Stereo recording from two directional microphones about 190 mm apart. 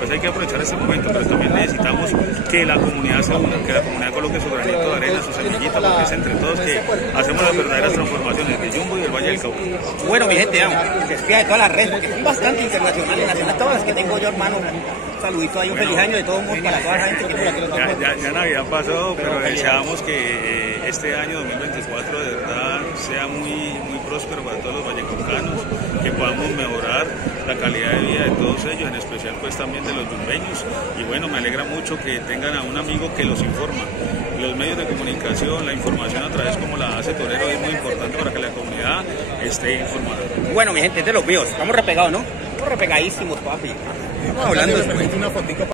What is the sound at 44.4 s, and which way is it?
A man's voice, 5° right (ahead or behind).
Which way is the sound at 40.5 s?
10° right (ahead or behind).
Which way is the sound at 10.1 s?
10° right (ahead or behind).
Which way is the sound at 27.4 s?
20° left (ahead or behind).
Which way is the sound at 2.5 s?
15° left (ahead or behind).